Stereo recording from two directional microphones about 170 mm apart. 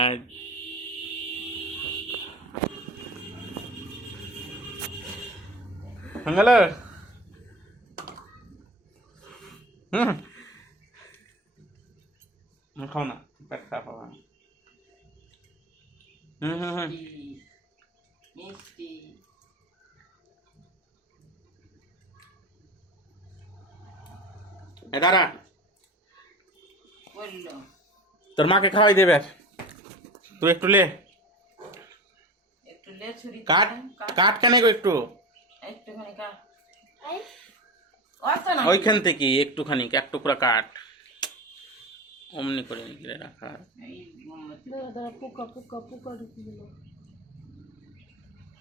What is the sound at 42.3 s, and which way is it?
Speech, 30° left (ahead or behind).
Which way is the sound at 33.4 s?
25° right (ahead or behind).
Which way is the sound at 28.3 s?
30° left (ahead or behind).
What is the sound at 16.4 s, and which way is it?
A man's voice, 15° left (ahead or behind).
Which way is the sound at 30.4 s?
15° right (ahead or behind).